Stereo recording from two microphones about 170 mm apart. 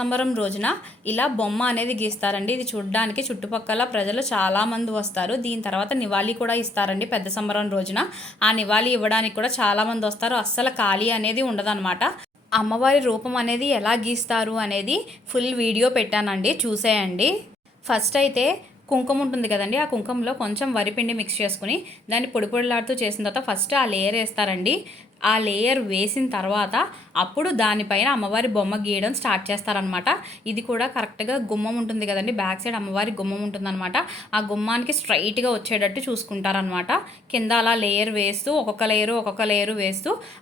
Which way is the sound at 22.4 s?
Centre (ahead or behind).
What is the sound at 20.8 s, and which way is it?
A woman's voice, 40° right (ahead or behind).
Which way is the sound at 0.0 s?
5° left (ahead or behind).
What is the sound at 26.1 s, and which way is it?
A woman's voice, 5° left (ahead or behind).